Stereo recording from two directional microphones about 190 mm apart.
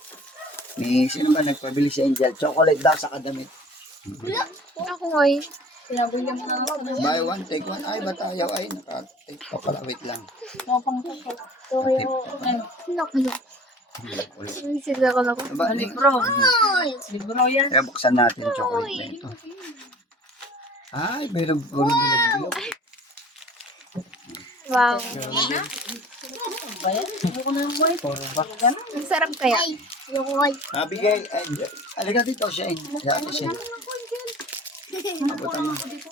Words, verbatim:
May sino ba nagpabili si Angel? Chocolate daw sa kadamit. Wala. Ako nga eh. Buy one, take one. Ay, ba't ayaw ay? Naka-take pa pala. Wait lang. Nakulok. Sila ko lang. Libro. Libro yan. Kaya buksan natin yung chocolate na ito. Ay, mayroon po rin bilog-bilog. Wow. Ang sarap kaya. Nabigay. Alika dito siya. Dati siya. Mabuta mo.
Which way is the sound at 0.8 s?
35° left (ahead or behind).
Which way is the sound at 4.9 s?
Centre (ahead or behind).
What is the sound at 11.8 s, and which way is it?
Speech, 30° left (ahead or behind).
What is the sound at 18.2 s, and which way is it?
A woman's voice, centre (ahead or behind).